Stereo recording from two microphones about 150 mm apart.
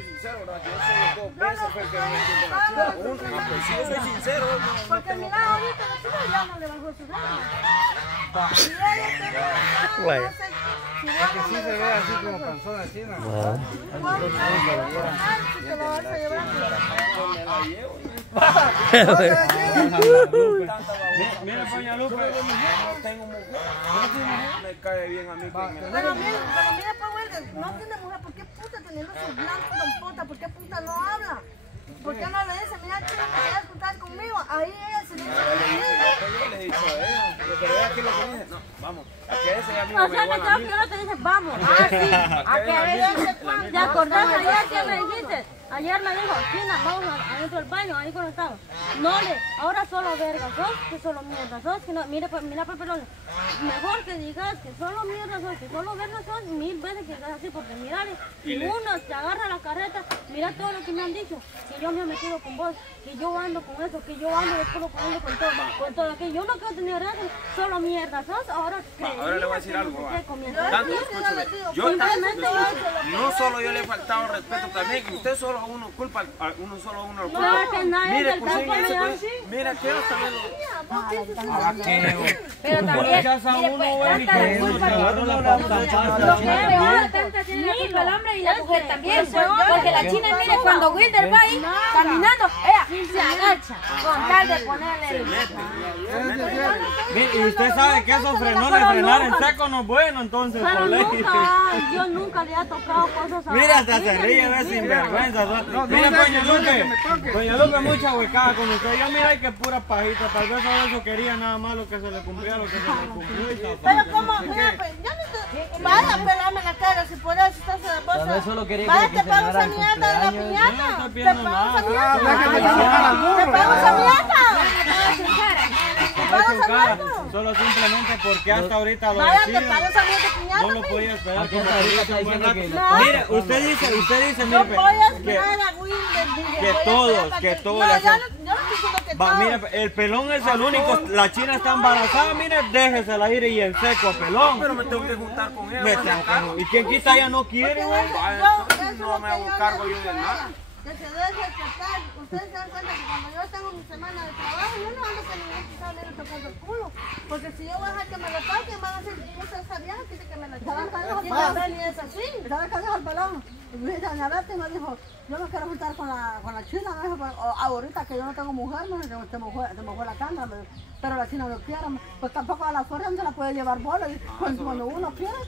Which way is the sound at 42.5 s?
25° left (ahead or behind).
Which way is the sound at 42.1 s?
45° left (ahead or behind).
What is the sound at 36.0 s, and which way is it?
Speech, 70° left (ahead or behind).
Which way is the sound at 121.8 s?
10° left (ahead or behind).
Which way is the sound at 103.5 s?
30° left (ahead or behind).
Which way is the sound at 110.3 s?
65° left (ahead or behind).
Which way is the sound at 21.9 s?
50° left (ahead or behind).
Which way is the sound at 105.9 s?
30° left (ahead or behind).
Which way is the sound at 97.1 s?
30° left (ahead or behind).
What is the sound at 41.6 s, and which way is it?
Speech, 35° left (ahead or behind).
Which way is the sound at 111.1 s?
40° left (ahead or behind).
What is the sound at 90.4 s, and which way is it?
Speech, 25° left (ahead or behind).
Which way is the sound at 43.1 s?
5° right (ahead or behind).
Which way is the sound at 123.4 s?
Centre (ahead or behind).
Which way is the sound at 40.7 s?
10° right (ahead or behind).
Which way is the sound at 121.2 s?
35° left (ahead or behind).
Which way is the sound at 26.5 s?
40° left (ahead or behind).